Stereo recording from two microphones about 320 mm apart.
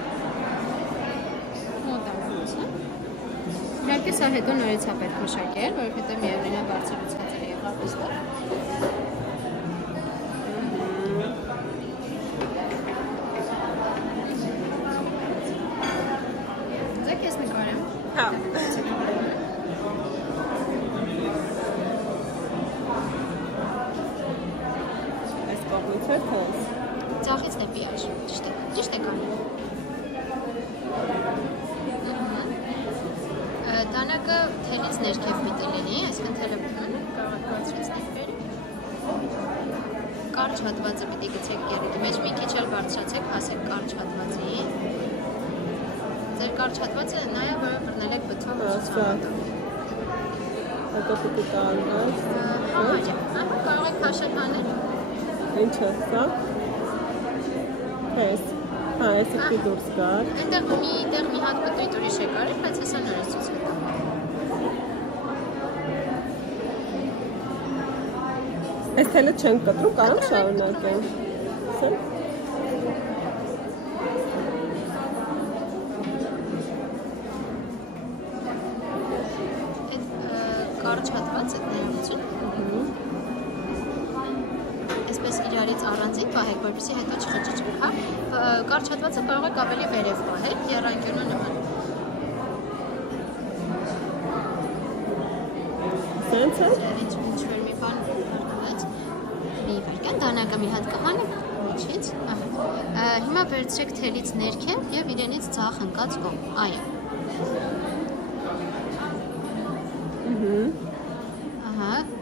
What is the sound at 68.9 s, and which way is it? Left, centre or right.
A woman's voice, centre.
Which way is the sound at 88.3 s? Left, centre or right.
Centre.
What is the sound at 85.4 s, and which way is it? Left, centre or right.
Music, centre.